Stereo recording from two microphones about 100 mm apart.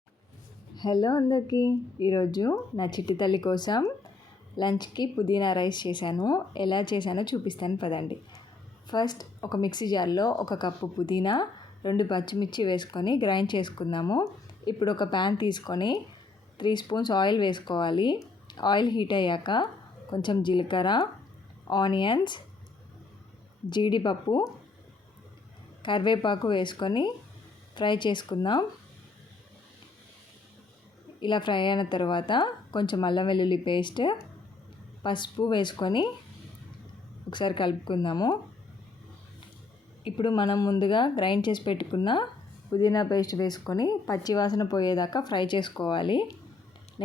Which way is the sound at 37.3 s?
50° left (ahead or behind).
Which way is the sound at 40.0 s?
50° left (ahead or behind).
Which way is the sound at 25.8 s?
50° left (ahead or behind).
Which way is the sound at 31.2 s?
50° left (ahead or behind).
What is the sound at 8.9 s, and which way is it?
Speech, 45° left (ahead or behind).